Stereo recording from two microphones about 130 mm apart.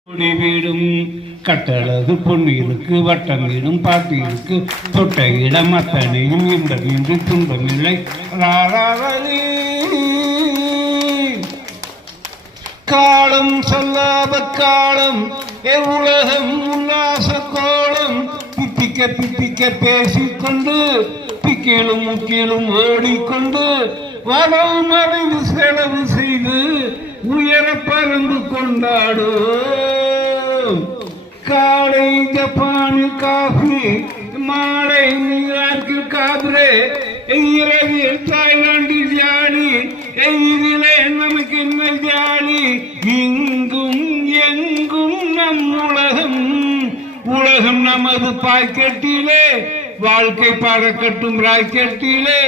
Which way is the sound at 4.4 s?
45° right (ahead or behind).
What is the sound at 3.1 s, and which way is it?
Mantra, 40° right (ahead or behind).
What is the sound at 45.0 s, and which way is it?
Carnatic music, 55° right (ahead or behind).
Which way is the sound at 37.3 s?
55° right (ahead or behind).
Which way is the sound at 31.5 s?
35° left (ahead or behind).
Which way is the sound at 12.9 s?
30° right (ahead or behind).